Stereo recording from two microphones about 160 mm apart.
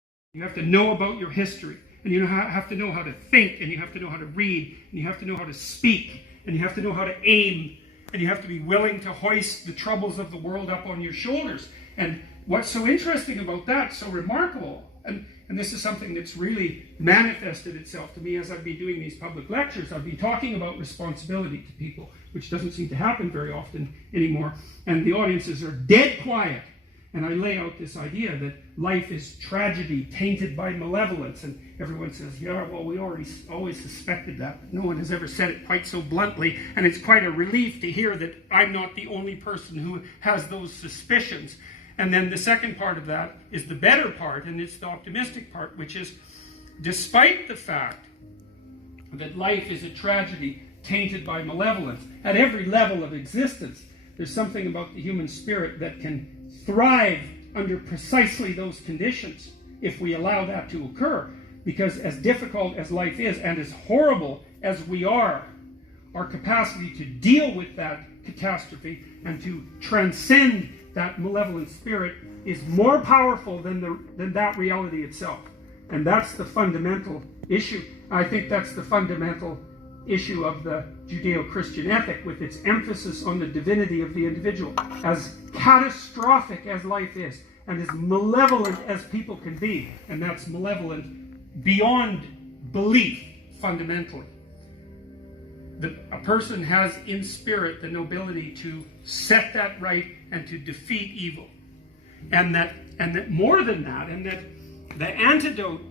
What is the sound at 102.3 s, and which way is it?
A man's voice, 45° left (ahead or behind).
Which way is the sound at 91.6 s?
40° left (ahead or behind).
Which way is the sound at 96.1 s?
35° left (ahead or behind).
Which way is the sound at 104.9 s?
45° left (ahead or behind).